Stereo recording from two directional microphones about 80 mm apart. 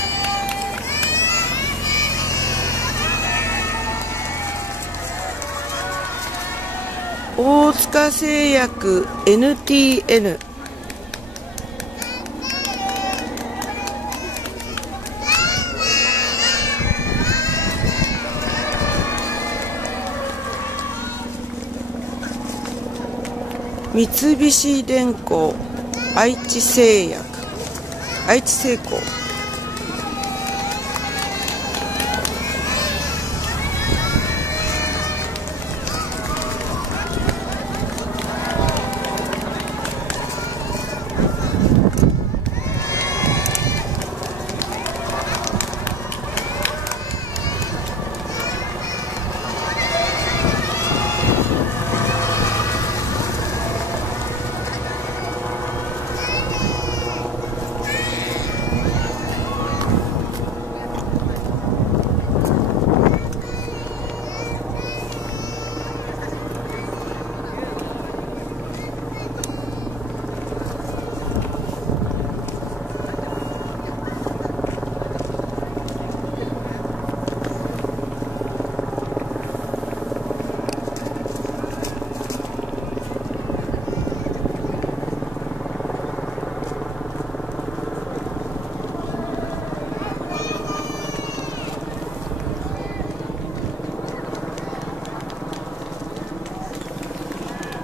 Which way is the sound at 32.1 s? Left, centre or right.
Left.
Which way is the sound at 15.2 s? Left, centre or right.
Left.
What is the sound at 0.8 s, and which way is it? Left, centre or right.
Vehicle, left.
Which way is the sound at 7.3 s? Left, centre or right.
Centre.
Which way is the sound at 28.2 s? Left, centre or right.
Centre.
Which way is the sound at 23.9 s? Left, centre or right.
Centre.